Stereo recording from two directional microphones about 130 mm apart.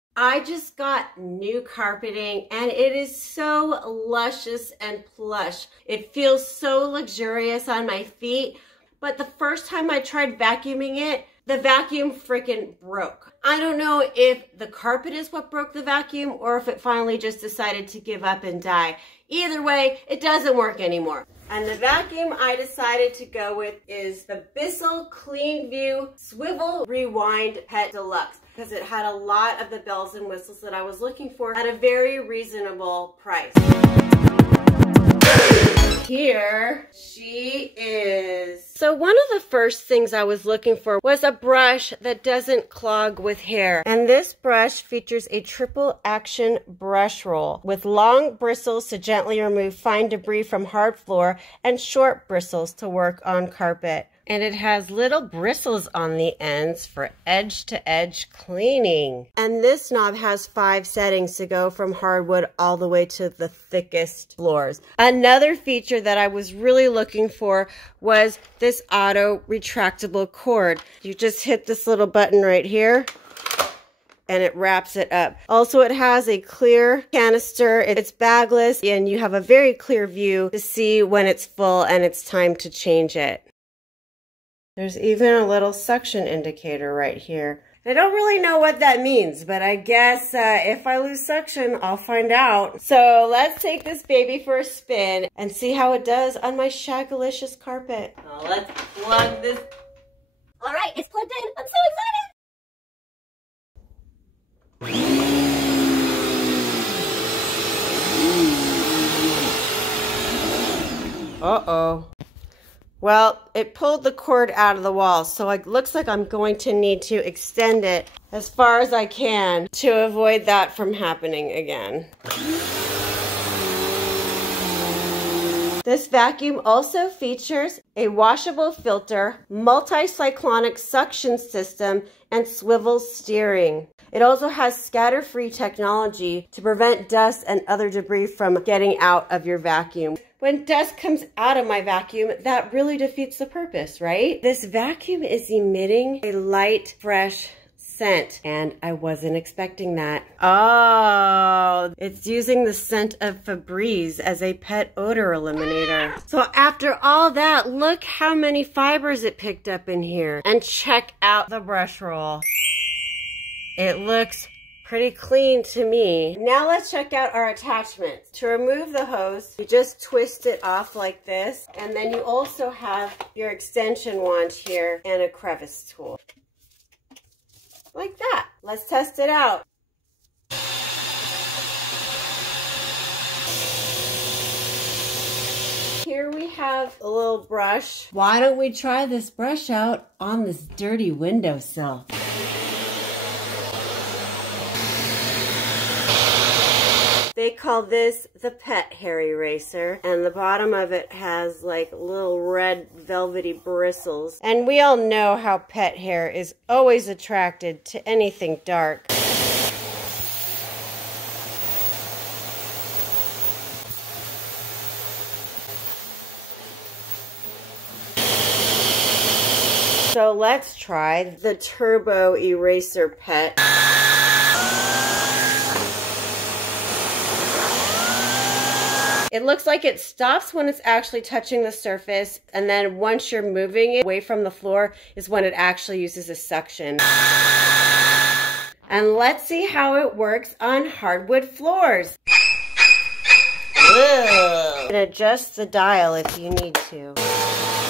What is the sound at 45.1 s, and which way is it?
A woman's voice, 20° right (ahead or behind).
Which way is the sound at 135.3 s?
10° left (ahead or behind).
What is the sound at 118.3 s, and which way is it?
Speech, 5° left (ahead or behind).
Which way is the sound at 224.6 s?
Centre (ahead or behind).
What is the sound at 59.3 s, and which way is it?
A woman's voice, 25° right (ahead or behind).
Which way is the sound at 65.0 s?
10° right (ahead or behind).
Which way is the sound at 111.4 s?
Centre (ahead or behind).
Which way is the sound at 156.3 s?
20° right (ahead or behind).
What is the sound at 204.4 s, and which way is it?
A woman's voice, centre (ahead or behind).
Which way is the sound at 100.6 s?
Centre (ahead or behind).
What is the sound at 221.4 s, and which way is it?
Speech, 25° left (ahead or behind).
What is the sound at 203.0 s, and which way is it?
Speech, 20° left (ahead or behind).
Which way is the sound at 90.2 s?
20° right (ahead or behind).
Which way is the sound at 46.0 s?
5° right (ahead or behind).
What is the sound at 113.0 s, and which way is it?
Speech, centre (ahead or behind).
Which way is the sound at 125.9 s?
5° left (ahead or behind).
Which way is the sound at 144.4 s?
20° right (ahead or behind).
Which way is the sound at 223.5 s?
10° right (ahead or behind).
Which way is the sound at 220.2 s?
10° right (ahead or behind).